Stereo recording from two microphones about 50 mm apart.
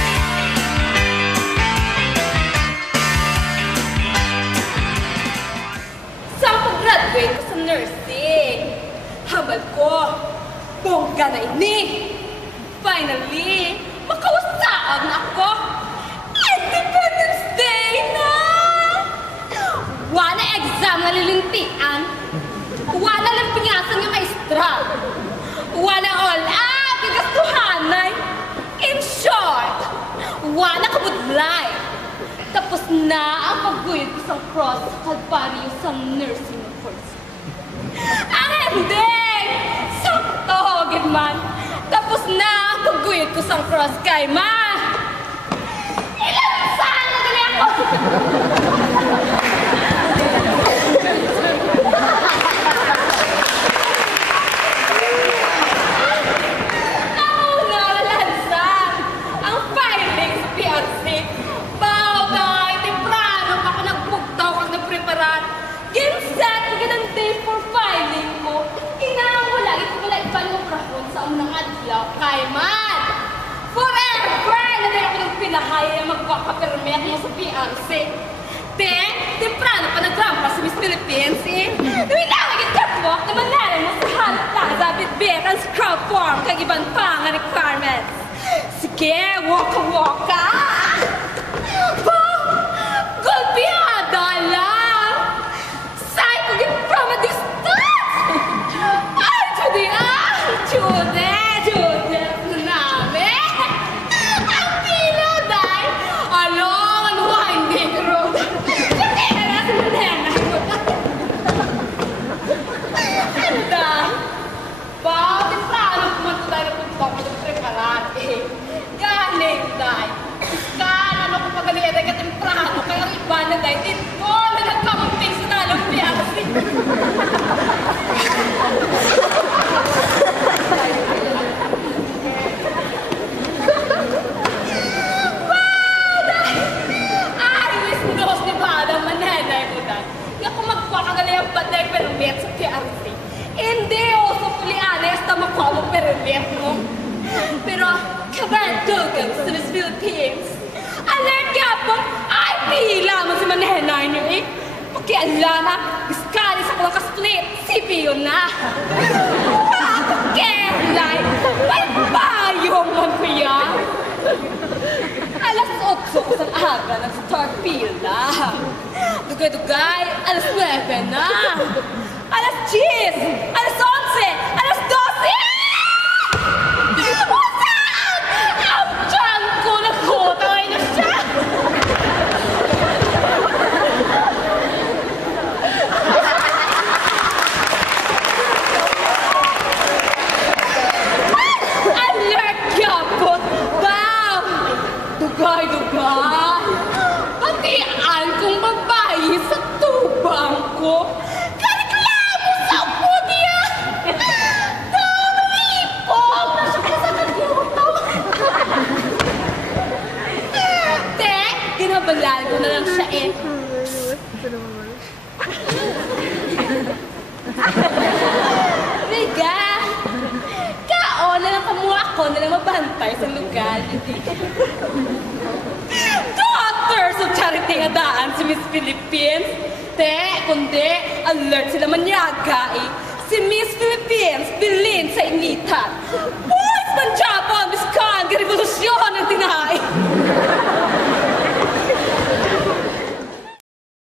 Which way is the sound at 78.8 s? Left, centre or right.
Centre.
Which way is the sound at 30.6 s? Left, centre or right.
Centre.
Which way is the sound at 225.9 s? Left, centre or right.
Centre.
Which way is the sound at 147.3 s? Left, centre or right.
Centre.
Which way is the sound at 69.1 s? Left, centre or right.
Centre.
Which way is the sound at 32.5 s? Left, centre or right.
Centre.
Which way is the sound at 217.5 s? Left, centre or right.
Right.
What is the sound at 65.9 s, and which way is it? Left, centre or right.
Music, centre.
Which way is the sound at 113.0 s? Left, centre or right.
Centre.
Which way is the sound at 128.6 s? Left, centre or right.
Left.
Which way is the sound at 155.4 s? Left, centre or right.
Centre.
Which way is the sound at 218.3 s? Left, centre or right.
Centre.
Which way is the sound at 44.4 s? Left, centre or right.
Centre.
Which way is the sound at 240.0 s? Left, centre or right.
Right.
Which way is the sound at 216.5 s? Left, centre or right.
Right.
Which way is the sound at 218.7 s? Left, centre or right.
Centre.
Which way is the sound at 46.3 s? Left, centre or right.
Centre.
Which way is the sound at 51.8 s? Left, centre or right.
Left.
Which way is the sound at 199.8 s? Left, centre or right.
Centre.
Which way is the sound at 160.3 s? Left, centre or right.
Centre.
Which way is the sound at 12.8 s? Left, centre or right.
Centre.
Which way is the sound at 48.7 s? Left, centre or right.
Right.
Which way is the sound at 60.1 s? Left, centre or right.
Centre.